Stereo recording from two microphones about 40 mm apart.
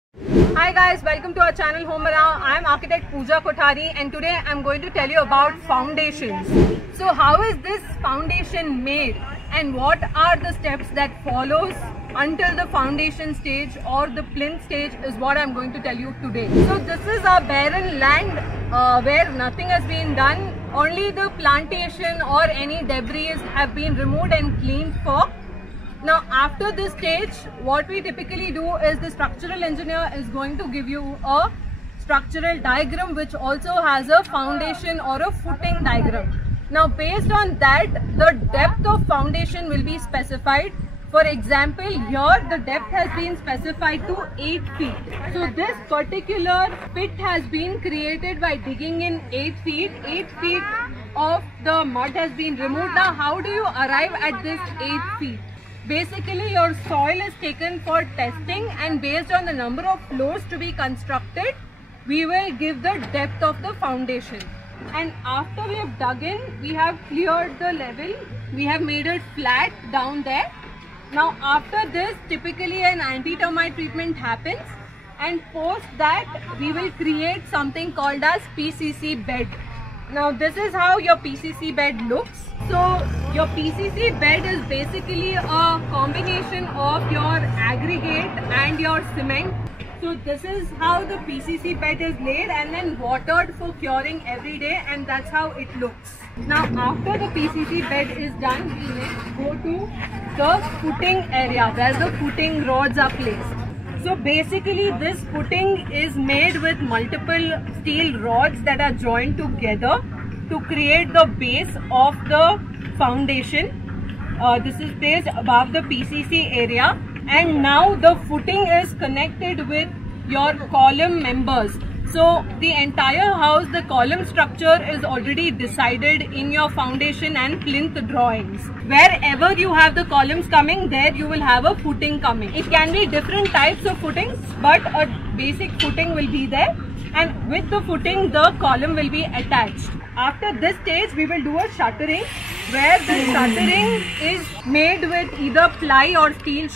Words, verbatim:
Hi guys, welcome to our channel Home Banao. I am architect Pooja Kothari and today I am going to tell you about foundations. So how is this foundation made and what are the steps that follows until the foundation stage or the plinth stage is what I am going to tell you today. So this is a barren land uh, where nothing has been done. Only the plantation or any debris have been removed and cleaned for. Now after this stage, what we typically do is the structural engineer is going to give you a structural diagram which also has a foundation or a footing diagram. Now based on that, the depth of foundation will be specified. For example, here the depth has been specified to eight feet. So this particular pit has been created by digging in eight feet. eight feet of the mud has been removed. Now how do you arrive at this eight feet? Basically, your soil is taken for testing and based on the number of floors to be constructed, we will give the depth of the foundation. And after we have dug in, we have cleared the level, we have made it flat down there. Now after this, typically an anti-termite treatment happens and post that we will create something called as P C C bed. Now this is how your P C C bed looks. So your P C C bed is basically a combination of your aggregate and your cement. So this is how the P C C bed is laid and then watered for curing every day, and that's how it looks. Now after the P C C bed is done, we next go to the footing area where the footing rods are placed. So basically this footing is made with multiple steel rods that are joined together to create the base of the foundation. Uh, this is placed above the P C C area, and now the footing is connected with your column members. So the entire house, the column structure is already decided in your foundation and plinth drawings. Wherever you have the columns coming, there you will have a footing coming. It can be different types of footings, but a basic footing will be there, and with the footing the column will be attached. After this stage, we will do a shuttering, where the shuttering is made with either ply or steel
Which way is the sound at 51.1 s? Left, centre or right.
Centre.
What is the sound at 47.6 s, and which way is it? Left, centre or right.
Speech, centre.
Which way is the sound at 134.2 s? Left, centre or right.
Centre.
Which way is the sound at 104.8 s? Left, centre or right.
Right.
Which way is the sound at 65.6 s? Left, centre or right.
Centre.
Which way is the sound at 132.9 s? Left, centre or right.
Right.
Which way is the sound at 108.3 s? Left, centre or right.
Right.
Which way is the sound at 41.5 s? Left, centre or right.
Centre.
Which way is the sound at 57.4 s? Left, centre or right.
Centre.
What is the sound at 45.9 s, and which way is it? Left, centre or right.
A woman's voice, right.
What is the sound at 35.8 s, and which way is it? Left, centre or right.
A woman's voice, centre.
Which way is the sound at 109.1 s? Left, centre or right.
Centre.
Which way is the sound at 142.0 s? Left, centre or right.
Centre.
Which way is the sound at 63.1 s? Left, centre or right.
Centre.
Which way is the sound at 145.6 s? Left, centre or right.
Right.